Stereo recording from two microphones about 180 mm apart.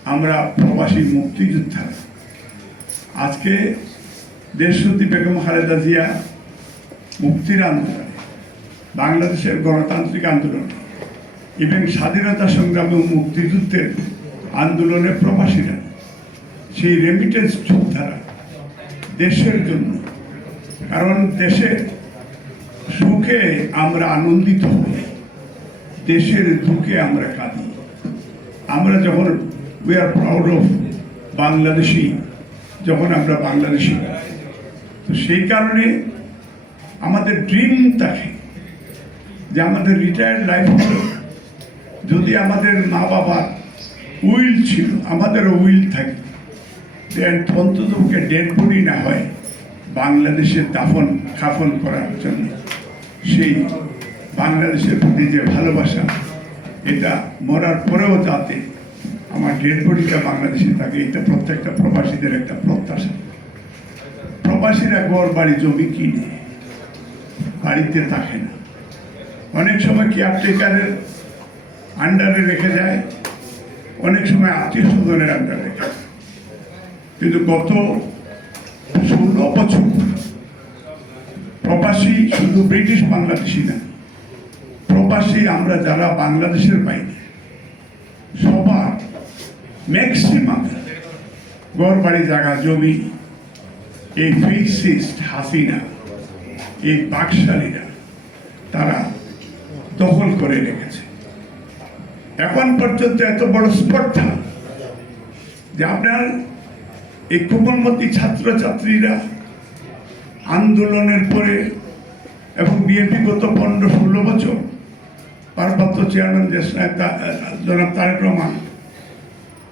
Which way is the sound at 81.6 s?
30° right (ahead or behind).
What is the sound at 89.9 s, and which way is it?
A man's voice, 30° right (ahead or behind).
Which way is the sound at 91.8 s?
30° right (ahead or behind).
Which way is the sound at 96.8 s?
30° right (ahead or behind).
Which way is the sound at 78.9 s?
30° right (ahead or behind).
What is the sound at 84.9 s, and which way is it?
A man's voice, 30° right (ahead or behind).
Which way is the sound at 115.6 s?
30° right (ahead or behind).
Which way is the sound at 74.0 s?
30° right (ahead or behind).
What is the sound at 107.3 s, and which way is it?
A man's voice, 35° right (ahead or behind).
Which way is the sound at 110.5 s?
35° right (ahead or behind).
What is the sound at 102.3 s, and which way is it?
A man's voice, 30° right (ahead or behind).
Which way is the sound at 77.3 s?
25° right (ahead or behind).